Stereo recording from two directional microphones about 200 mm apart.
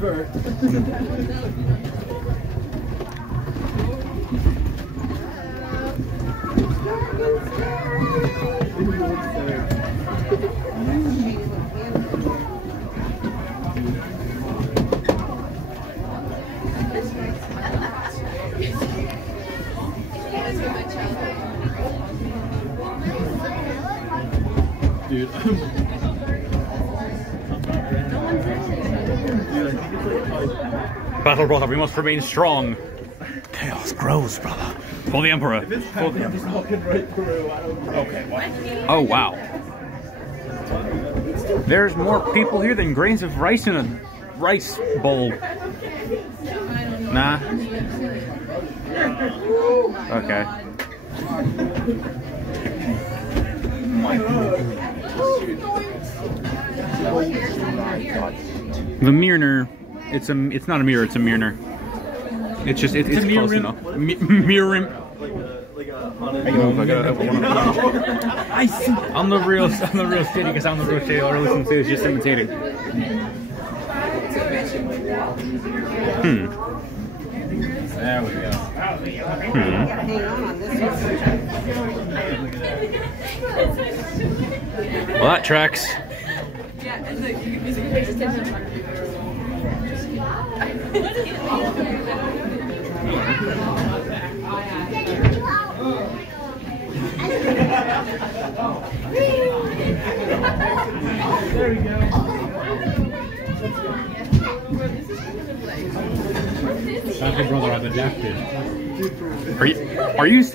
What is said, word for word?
Dude, I'm... Dude, I think it's like... Battle, brother, we must remain strong. Chaos grows, brother. For the Emperor. If it's For the Emperor. Walking right through, I don't know. Okay, what? Oh, wow. There's more people here than grains of rice in a rice bowl. Nah. Okay. The Mjolnir, it's a, it's not a mirror, it's a Mjolnir. It's just, it, it's, it's close enough. Mirror. I see. I'm the real, I'm the real shitty because I'm the real shitty. All I listen to is just imitating. Hmm. There we go. Hmm. Well, that tracks. Yeah, and the music plays attention. There we go. That's your brother, I've adapted. Are you, are you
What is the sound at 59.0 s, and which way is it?
A man's voice, 10° left (ahead or behind).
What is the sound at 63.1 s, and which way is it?
A man's voice, 65° left (ahead or behind).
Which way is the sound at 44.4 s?
15° left (ahead or behind).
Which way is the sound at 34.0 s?
20° right (ahead or behind).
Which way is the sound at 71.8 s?
25° left (ahead or behind).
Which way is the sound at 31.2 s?
10° left (ahead or behind).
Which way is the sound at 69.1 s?
5° left (ahead or behind).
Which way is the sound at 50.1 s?
10° left (ahead or behind).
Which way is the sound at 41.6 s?
15° left (ahead or behind).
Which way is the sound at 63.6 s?
5° left (ahead or behind).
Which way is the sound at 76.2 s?
Centre (ahead or behind).